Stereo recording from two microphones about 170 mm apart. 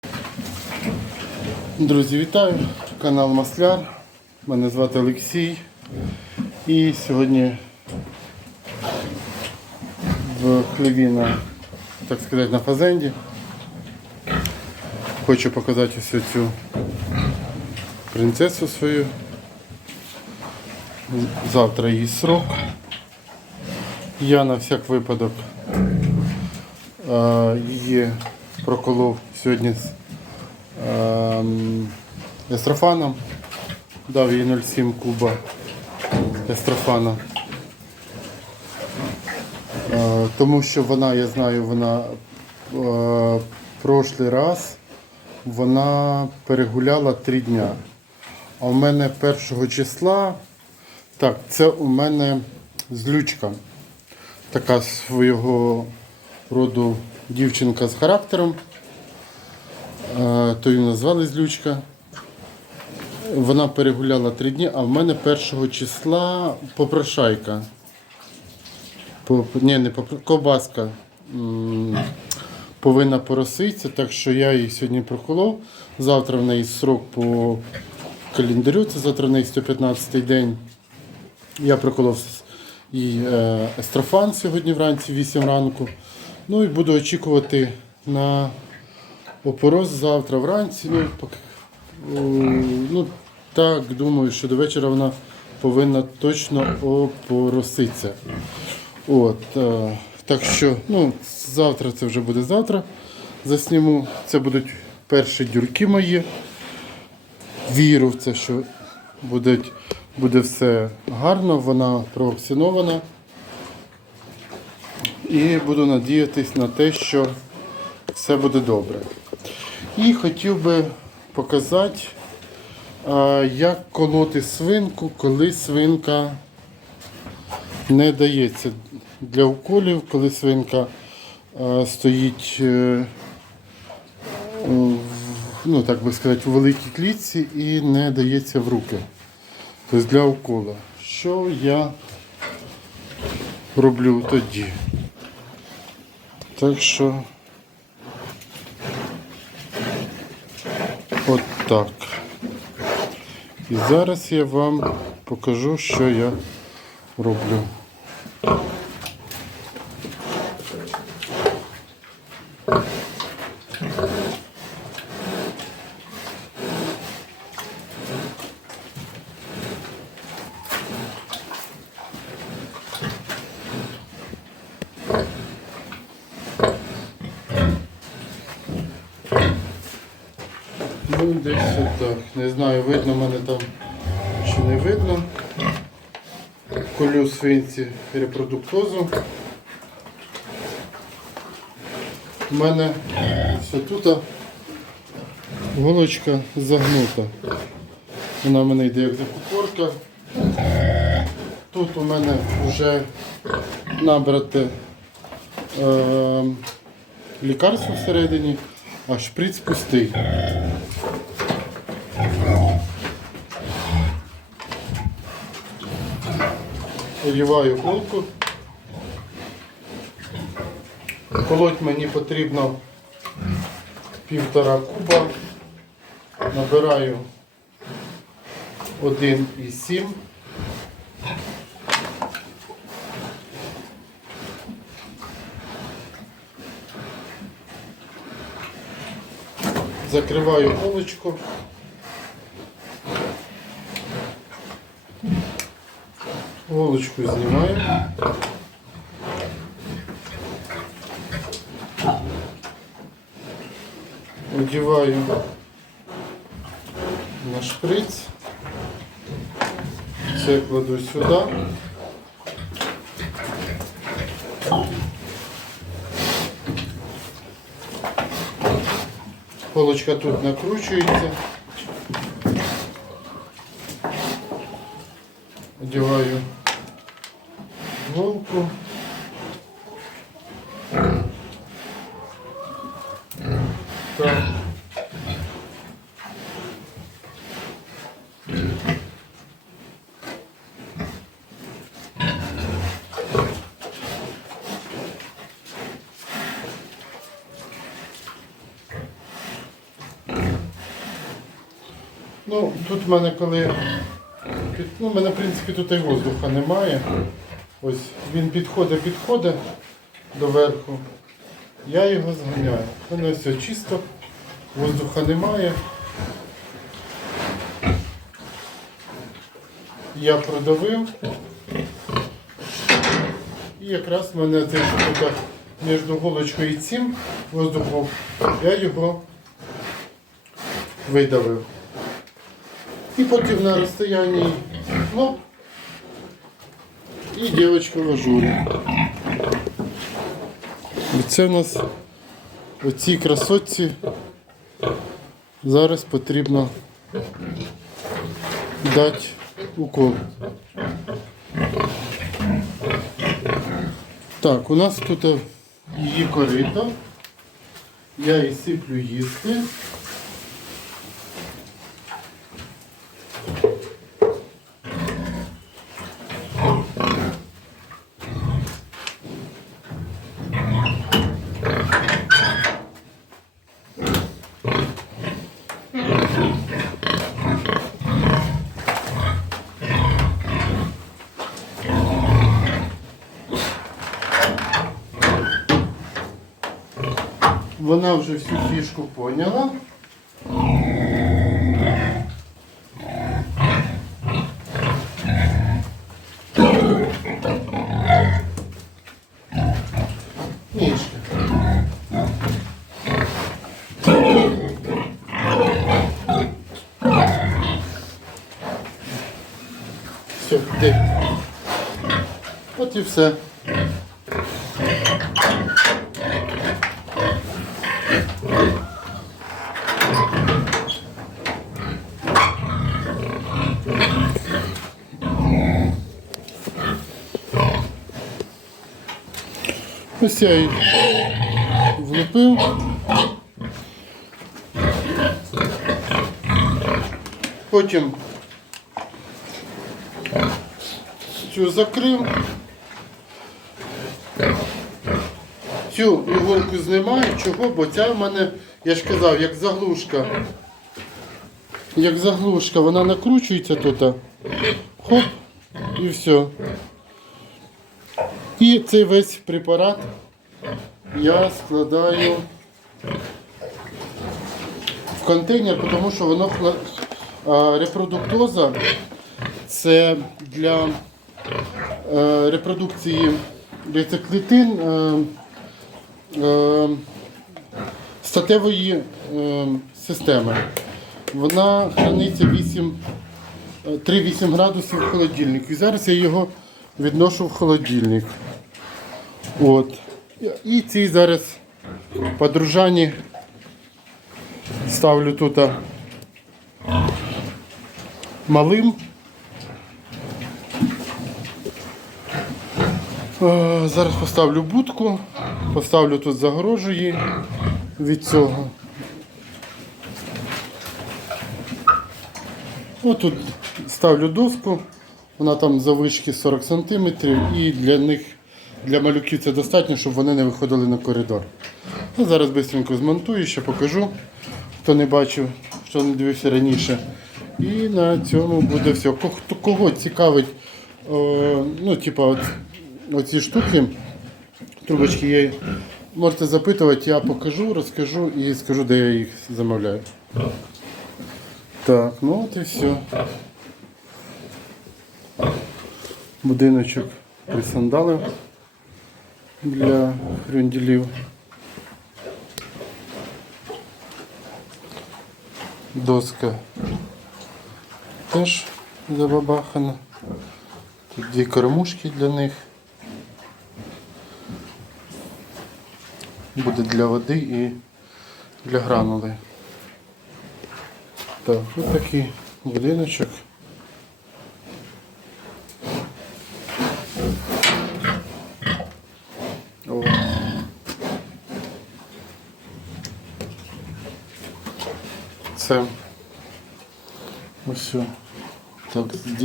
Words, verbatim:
Друзі, вітаю! Канал Масляр. Мене звати Олексій. І сьогодні в хліві на, так сказати, на фазенді. Хочу показати ось цю принцесу свою. Завтра її срок. Я на всяк випадок її проколов сьогодні з естрофаном. Дав їй нуль цілих сім куба естрофана. Тому що вона, я знаю, вона прошлий раз вона перегуляла три дня. А у мене першого числа, так, це у мене злючка. Така свого роду дівчинка з характером. То її назвали злючка. Вона перегуляла три дні, а в мене першого числа попрошайка. По, ні, не попро... ковбаска м повинна пороситися, так що я її сьогодні проколов. Завтра в неї срок по календарю, це завтра в неї сто п'ятнадцятий день. Я проколов їй естрофан сьогодні вранці, вісім ранку. Ну і буду очікувати на опороз завтра вранці. Ну, поки, ну, так, думаю, що до вечора вона повинна точно опороситися. От, так що, ну, завтра це вже буде завтра. Засніму. Це будуть перші дюрки мої. Вірю в це, що буде, буде все гарно, вона провакцинована. І буду надіятись на те, що все буде добре. І хотів би показати, як колоти свинку, коли свинка не дається для уколів, коли свинка стоїть, ну так би сказати, у великій клітці і не дається в руки. Тобто для укола. Що я роблю тоді? Так що от так. І зараз я вам покажу, що я роблю. Ну, десь отак. Не знаю, видно мене там чи не видно. Колю свинці репродуктозу. У мене все тут голочка загнута. Вона в мене йде як закупорка. Тут у мене вже набрати е, лікарство всередині, а шприц пустий. Одіваю голку. Колоть мені потрібно півтора куба. Набираю один і сім. Закриваю голочку. Голочку знімаю. Одіваю на шприц. Це кладу сюди. Голочка тут накручується. Одіваю голку. Так. Ну, тут в мене коли, ну, в мене в принципі тут і воздуха немає. Ось він підходить, підходить до верху, Я його зганяю. Воно все чисто, воздуха немає. Я продавив. І якраз в мене цей так, між голочкою і цим воздухом я його видавив. І потім на розстоянні хлоп і дівчинка в ажурі. І це в нас у цій красотці зараз потрібно дати укол. Так, у нас тут її корито. Я її сиплю їсти. Вона вже всю фішку поняла. Мішка. Все, де? От і все. Ось я її влупив. Потім цю закрив. Цю іголку знімаю. Чого? Бо ця в мене, я ж казав, як заглушка. Як заглушка, вона накручується тут. Хоп, і все. І цей весь препарат я складаю в контейнер, тому що воно репродуктоза це для репродукції яйцеклітин статевої системи. Вона храниться три-вісім градусів в холодильнику. І зараз я його відношу в холодильник. От. І ці зараз подружані ставлю тут малим. Зараз поставлю будку, поставлю тут загорожу її від цього. Ось тут ставлю доску. Вона там завишки сорок сантиметрів і для них, для малюків це достатньо, щоб вони не виходили на коридор. Ну, зараз швидко змонтую, ще покажу, хто не бачив, що не дивився раніше. І на цьому буде все. Кого цікавить, о, ну, типа, оці штуки, трубочки, є, можете запитувати, я покажу, розкажу і скажу, де я їх замовляю. Так, ну от і все. Будиночок присандалив для хрюнділів. Доска теж забабахана. Тут дві кормушки для них. Буде для води і для гранули. Так, ось такий будиночок. О. Це ось так.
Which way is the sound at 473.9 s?
20° right (ahead or behind).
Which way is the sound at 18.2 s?
Centre (ahead or behind).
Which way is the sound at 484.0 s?
30° right (ahead or behind).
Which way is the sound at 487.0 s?
20° right (ahead or behind).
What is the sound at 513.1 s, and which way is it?
Speech, 35° right (ahead or behind).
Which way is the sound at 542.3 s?
25° right (ahead or behind).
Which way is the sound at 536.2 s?
25° right (ahead or behind).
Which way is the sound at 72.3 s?
25° left (ahead or behind).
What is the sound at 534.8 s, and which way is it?
Speech, 40° right (ahead or behind).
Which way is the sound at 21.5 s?
5° right (ahead or behind).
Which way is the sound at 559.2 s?
10° right (ahead or behind).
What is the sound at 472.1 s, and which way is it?
Speech, 40° right (ahead or behind).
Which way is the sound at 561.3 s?
Centre (ahead or behind).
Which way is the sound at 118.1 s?
5° right (ahead or behind).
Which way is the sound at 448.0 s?
Centre (ahead or behind).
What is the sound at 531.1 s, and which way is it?
Speech, 40° right (ahead or behind).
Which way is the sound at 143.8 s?
Centre (ahead or behind).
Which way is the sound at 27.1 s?
5° right (ahead or behind).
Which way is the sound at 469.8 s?
45° right (ahead or behind).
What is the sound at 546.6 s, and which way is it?
Speech, 15° right (ahead or behind).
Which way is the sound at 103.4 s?
30° left (ahead or behind).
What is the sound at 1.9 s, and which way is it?
Speech, 30° right (ahead or behind).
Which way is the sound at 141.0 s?
30° left (ahead or behind).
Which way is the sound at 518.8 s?
45° right (ahead or behind).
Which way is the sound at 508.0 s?
20° right (ahead or behind).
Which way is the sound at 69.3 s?
35° left (ahead or behind).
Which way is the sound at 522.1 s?
Centre (ahead or behind).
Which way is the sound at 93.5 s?
30° left (ahead or behind).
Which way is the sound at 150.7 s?
10° left (ahead or behind).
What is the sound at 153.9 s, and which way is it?
Speech, centre (ahead or behind).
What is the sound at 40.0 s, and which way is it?
Speech, 20° right (ahead or behind).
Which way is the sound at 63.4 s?
30° left (ahead or behind).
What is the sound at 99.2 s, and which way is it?
Speech, 35° left (ahead or behind).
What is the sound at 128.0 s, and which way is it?
Speech, 35° left (ahead or behind).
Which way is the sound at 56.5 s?
30° left (ahead or behind).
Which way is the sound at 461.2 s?
45° right (ahead or behind).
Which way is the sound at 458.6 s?
40° right (ahead or behind).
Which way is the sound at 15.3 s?
Centre (ahead or behind).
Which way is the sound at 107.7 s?
30° left (ahead or behind).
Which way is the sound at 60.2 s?
30° left (ahead or behind).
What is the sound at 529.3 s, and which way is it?
Speech, 20° right (ahead or behind).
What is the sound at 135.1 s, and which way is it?
Speech, 30° left (ahead or behind).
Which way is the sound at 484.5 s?
50° right (ahead or behind).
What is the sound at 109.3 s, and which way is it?
A man's voice, centre (ahead or behind).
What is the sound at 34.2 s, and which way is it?
Speech, 10° right (ahead or behind).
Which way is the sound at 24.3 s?
5° right (ahead or behind).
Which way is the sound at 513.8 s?
15° right (ahead or behind).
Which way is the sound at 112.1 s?
35° right (ahead or behind).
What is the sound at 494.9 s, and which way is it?
Speech, 15° right (ahead or behind).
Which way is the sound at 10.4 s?
20° right (ahead or behind).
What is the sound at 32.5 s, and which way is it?
Speech, 20° right (ahead or behind).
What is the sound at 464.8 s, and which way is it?
Speech, 35° right (ahead or behind).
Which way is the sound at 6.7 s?
5° left (ahead or behind).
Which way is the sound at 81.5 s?
35° left (ahead or behind).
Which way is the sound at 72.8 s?
30° left (ahead or behind).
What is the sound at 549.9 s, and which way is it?
Speech, 10° right (ahead or behind).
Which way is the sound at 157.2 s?
20° right (ahead or behind).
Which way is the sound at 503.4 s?
10° right (ahead or behind).